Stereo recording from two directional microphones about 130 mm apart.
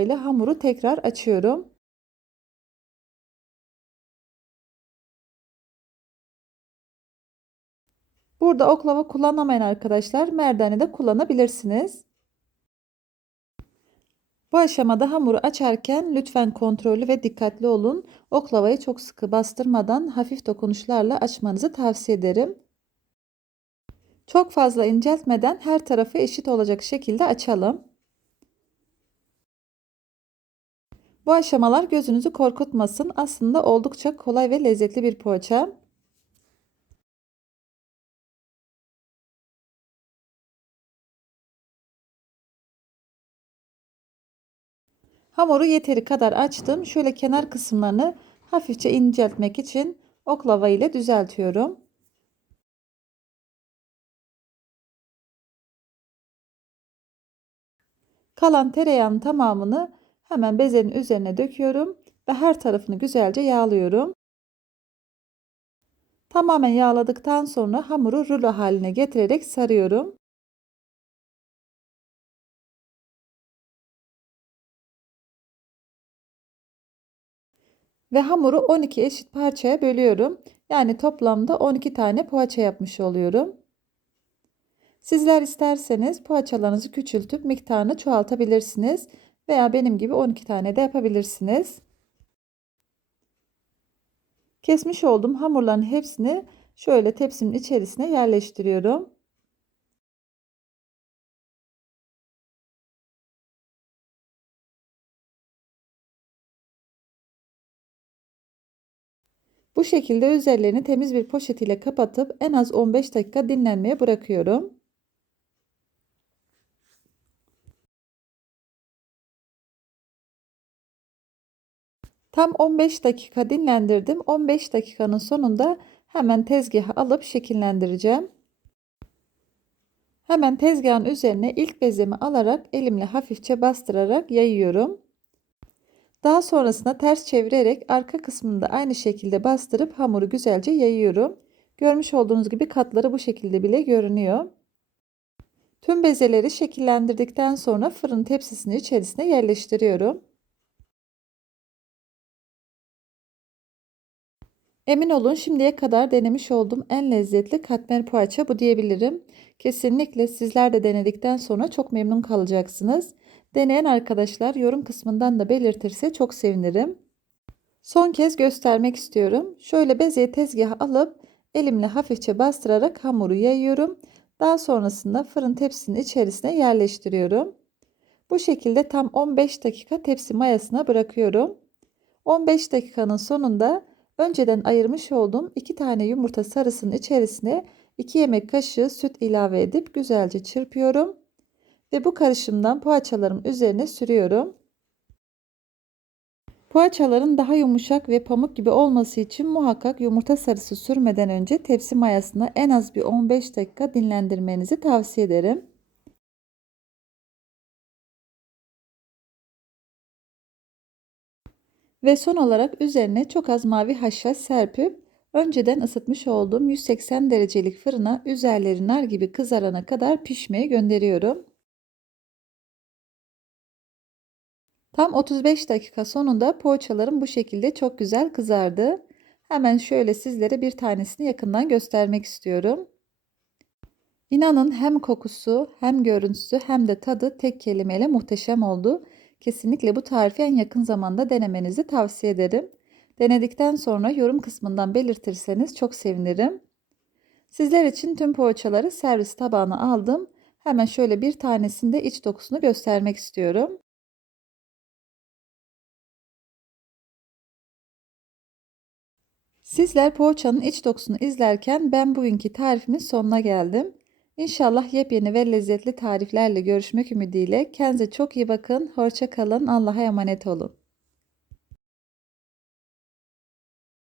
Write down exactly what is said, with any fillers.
ile hamuru tekrar açıyorum. Burada oklava kullanamayan arkadaşlar merdane de kullanabilirsiniz. Bu aşamada hamuru açarken lütfen kontrollü ve dikkatli olun. Oklavayı çok sıkı bastırmadan hafif dokunuşlarla açmanızı tavsiye ederim. Çok fazla inceltmeden her tarafı eşit olacak şekilde açalım. Bu aşamalar gözünüzü korkutmasın. Aslında oldukça kolay ve lezzetli bir poğaça. Hamuru yeteri kadar açtım. Şöyle kenar kısımlarını hafifçe inceltmek için oklava ile düzeltiyorum. Kalan tereyağının tamamını hemen bezenin üzerine döküyorum ve her tarafını güzelce yağlıyorum. Tamamen yağladıktan sonra hamuru rulo haline getirerek sarıyorum. Ve hamuru on iki eşit parçaya bölüyorum. Yani toplamda on iki tane poğaça yapmış oluyorum. Sizler isterseniz poğaçalarınızı küçültüp miktarını çoğaltabilirsiniz. Veya benim gibi on iki tane de yapabilirsiniz. Kesmiş olduğum hamurların hepsini şöyle tepsimin içerisine yerleştiriyorum. Bu şekilde üzerlerini temiz bir poşet ile kapatıp en az on beş dakika dinlenmeye bırakıyorum. Tam on beş dakika dinlendirdim. on beş dakikanın sonunda hemen tezgaha alıp şekillendireceğim. Hemen tezgahın üzerine ilk bezemi alarak elimle hafifçe bastırarak yayıyorum. Daha sonrasında ters çevirerek arka kısmını da aynı şekilde bastırıp hamuru güzelce yayıyorum. Görmüş olduğunuz gibi katları bu şekilde bile görünüyor. Tüm bezeleri şekillendirdikten sonra fırın tepsisinin içerisine yerleştiriyorum. Emin olun şimdiye kadar denemiş olduğum en lezzetli katmer poğaça bu diyebilirim. Kesinlikle sizler de denedikten sonra çok memnun kalacaksınız. Deneyen arkadaşlar yorum kısmından da belirtirse çok sevinirim. Son kez göstermek istiyorum. Şöyle bezeyi tezgaha alıp elimle hafifçe bastırarak hamuru yayıyorum. Daha sonrasında fırın tepsisinin içerisine yerleştiriyorum. Bu şekilde tam on beş dakika tepsi mayasına bırakıyorum. on beş dakikanın sonunda önceden ayırmış olduğum iki tane yumurta sarısının içerisine iki yemek kaşığı süt ilave edip güzelce çırpıyorum. Ve bu karışımdan poğaçalarım üzerine sürüyorum. Poğaçaların daha yumuşak ve pamuk gibi olması için muhakkak yumurta sarısı sürmeden önce tepsi mayasına en az bir on beş dakika dinlendirmenizi tavsiye ederim. Ve son olarak üzerine çok az mavi haşhaş serpip önceden ısıtmış olduğum yüz seksen derecelik fırına üzerleri nar gibi kızarana kadar pişmeye gönderiyorum. Tam otuz beş dakika sonunda poğaçalarım bu şekilde çok güzel kızardı. Hemen şöyle sizlere bir tanesini yakından göstermek istiyorum. İnanın hem kokusu hem görüntüsü hem de tadı tek kelimeyle muhteşem oldu. Kesinlikle bu tarifi en yakın zamanda denemenizi tavsiye ederim. Denedikten sonra yorum kısmından belirtirseniz çok sevinirim. Sizler için tüm poğaçaları servis tabağına aldım. Hemen şöyle bir tanesinde iç dokusunu göstermek istiyorum. Sizler poğaçanın iç dokusunu izlerken ben bugünkü tarifimin sonuna geldim. İnşallah yepyeni ve lezzetli tariflerle görüşmek ümidiyle. Kendinize çok iyi bakın. Hoşça kalın. Allah'a emanet olun.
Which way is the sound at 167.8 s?
30° right (ahead or behind).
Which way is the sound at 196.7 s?
45° right (ahead or behind).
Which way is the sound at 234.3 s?
35° right (ahead or behind).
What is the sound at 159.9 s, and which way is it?
Speech, 35° right (ahead or behind).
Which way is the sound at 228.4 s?
35° right (ahead or behind).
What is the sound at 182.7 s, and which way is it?
A woman's voice, 30° right (ahead or behind).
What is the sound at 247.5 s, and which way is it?
A woman's voice, 35° right (ahead or behind).